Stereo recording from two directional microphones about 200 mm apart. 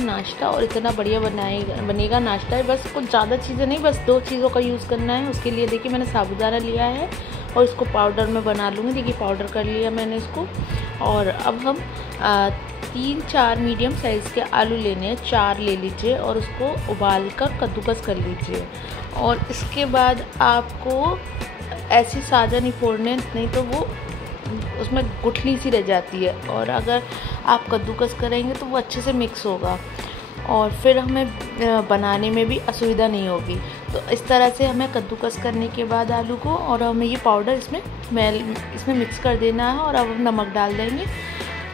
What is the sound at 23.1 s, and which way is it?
A woman's voice, centre (ahead or behind).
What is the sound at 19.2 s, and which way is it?
A woman's voice, centre (ahead or behind).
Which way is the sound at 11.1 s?
15° left (ahead or behind).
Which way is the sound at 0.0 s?
10° left (ahead or behind).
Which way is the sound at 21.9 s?
10° left (ahead or behind).